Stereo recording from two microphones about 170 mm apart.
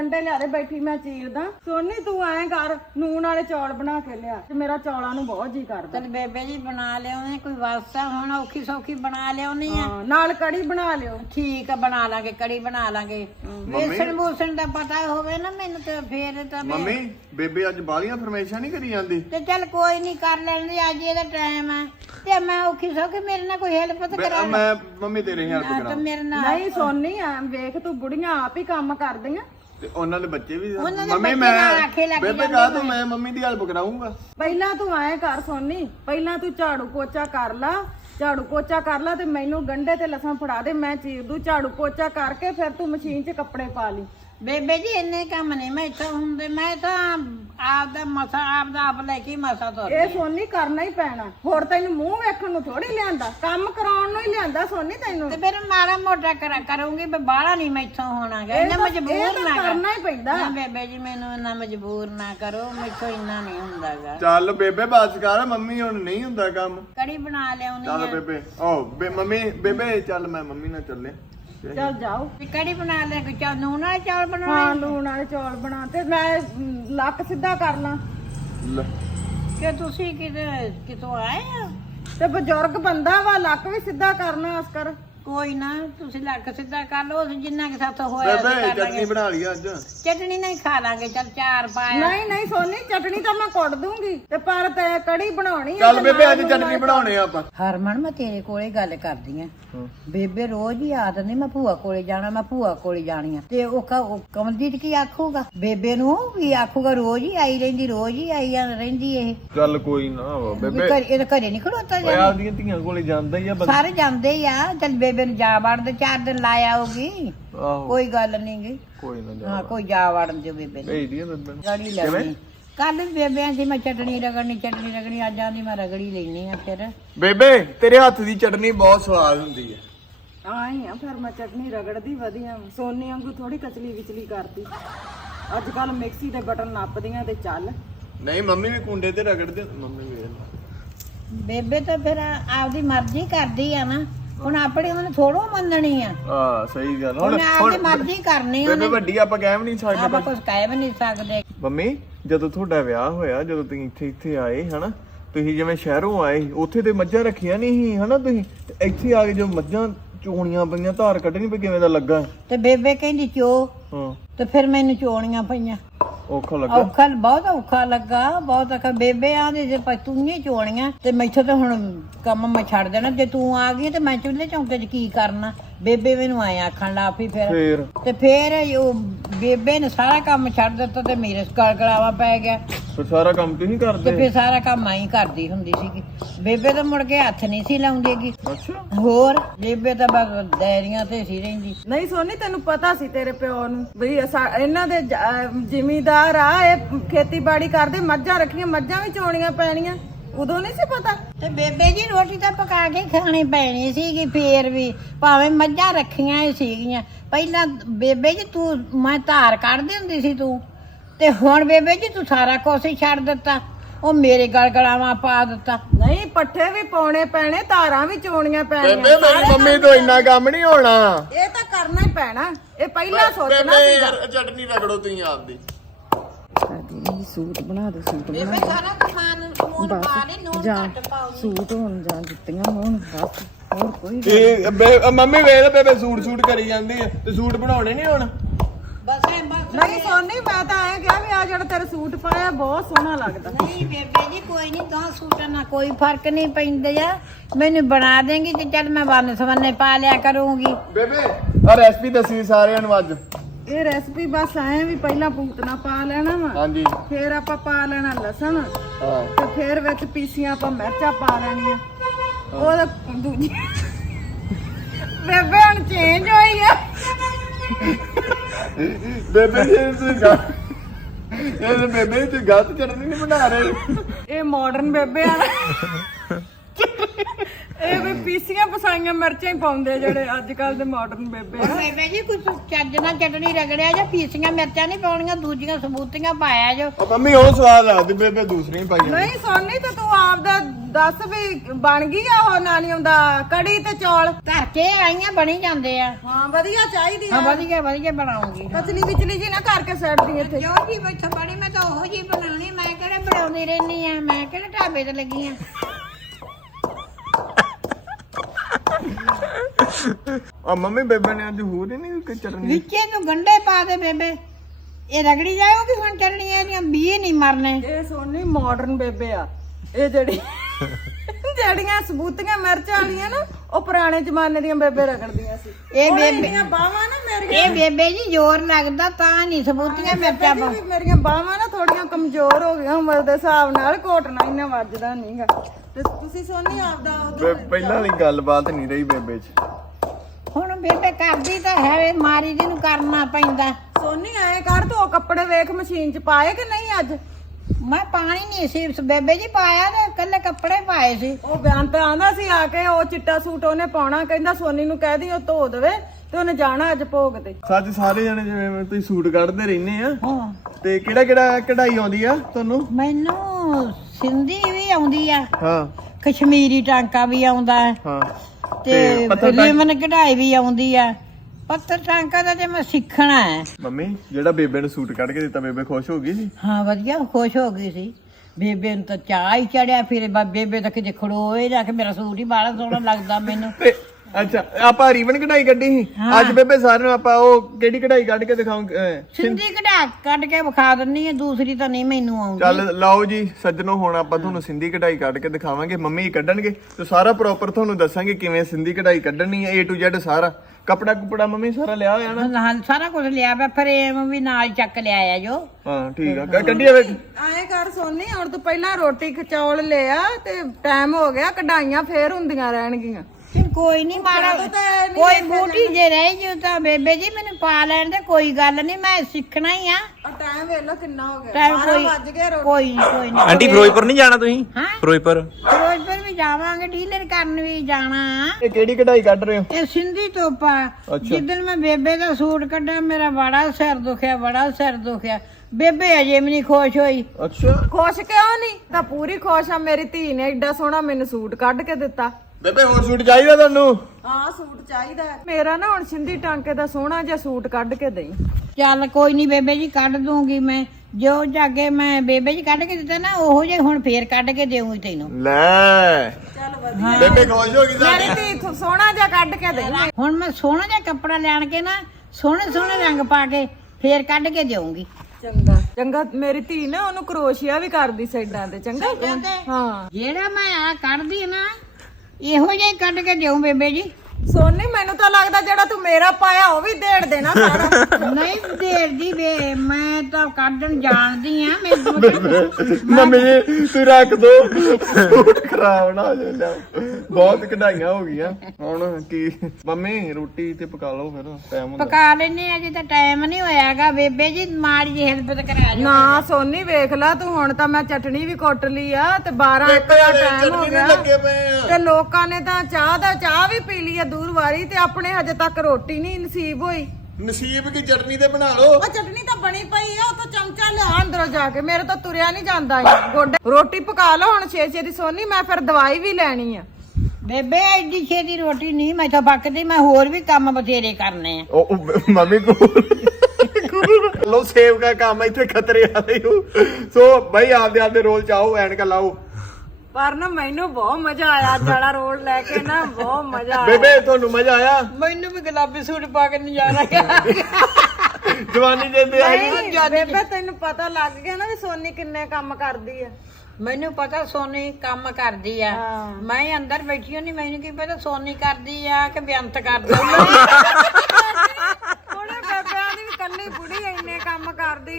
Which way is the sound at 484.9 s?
5° left (ahead or behind).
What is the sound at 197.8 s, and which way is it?
A man's voice, 10° right (ahead or behind).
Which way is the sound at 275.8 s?
5° right (ahead or behind).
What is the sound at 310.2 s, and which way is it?
A man's voice, centre (ahead or behind).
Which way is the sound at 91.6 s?
15° right (ahead or behind).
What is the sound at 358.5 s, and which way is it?
Speech, 15° right (ahead or behind).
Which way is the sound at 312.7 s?
40° right (ahead or behind).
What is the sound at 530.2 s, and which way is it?
A man's voice, centre (ahead or behind).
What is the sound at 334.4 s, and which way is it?
Speech, 5° right (ahead or behind).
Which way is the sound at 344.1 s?
55° left (ahead or behind).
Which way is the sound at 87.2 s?
20° right (ahead or behind).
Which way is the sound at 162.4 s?
20° right (ahead or behind).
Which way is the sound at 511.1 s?
Centre (ahead or behind).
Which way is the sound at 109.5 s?
5° right (ahead or behind).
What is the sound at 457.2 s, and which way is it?
A man's voice, 50° right (ahead or behind).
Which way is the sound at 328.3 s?
20° right (ahead or behind).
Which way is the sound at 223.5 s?
45° right (ahead or behind).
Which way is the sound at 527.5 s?
Centre (ahead or behind).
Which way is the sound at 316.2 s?
40° right (ahead or behind).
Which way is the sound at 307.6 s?
Centre (ahead or behind).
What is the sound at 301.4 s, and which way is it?
A woman's voice, 65° right (ahead or behind).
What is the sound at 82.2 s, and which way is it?
A woman's voice, centre (ahead or behind).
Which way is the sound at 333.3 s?
20° right (ahead or behind).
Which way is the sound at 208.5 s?
25° right (ahead or behind).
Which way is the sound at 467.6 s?
10° right (ahead or behind).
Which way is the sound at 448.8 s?
35° right (ahead or behind).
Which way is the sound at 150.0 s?
20° right (ahead or behind).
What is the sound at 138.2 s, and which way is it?
A man's voice, 70° right (ahead or behind).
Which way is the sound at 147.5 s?
20° right (ahead or behind).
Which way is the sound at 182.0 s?
15° right (ahead or behind).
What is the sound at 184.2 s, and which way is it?
A man's voice, 25° right (ahead or behind).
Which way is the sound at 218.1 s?
15° right (ahead or behind).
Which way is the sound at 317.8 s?
55° left (ahead or behind).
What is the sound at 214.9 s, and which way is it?
Speech, 25° right (ahead or behind).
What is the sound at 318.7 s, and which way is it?
Speech, 15° right (ahead or behind).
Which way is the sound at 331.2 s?
15° right (ahead or behind).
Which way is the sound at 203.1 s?
25° right (ahead or behind).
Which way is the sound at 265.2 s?
Centre (ahead or behind).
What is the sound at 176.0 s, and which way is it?
A man's voice, 20° right (ahead or behind).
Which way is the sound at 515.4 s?
Centre (ahead or behind).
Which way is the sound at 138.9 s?
65° right (ahead or behind).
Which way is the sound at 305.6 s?
5° right (ahead or behind).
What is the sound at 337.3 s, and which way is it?
Speech, 5° right (ahead or behind).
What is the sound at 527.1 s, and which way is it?
A man's voice, 15° right (ahead or behind).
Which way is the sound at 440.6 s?
Centre (ahead or behind).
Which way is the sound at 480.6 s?
25° right (ahead or behind).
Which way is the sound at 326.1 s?
55° left (ahead or behind).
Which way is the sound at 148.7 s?
Centre (ahead or behind).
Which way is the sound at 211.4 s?
Centre (ahead or behind).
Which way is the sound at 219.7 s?
20° right (ahead or behind).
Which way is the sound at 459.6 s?
Centre (ahead or behind).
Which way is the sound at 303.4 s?
35° right (ahead or behind).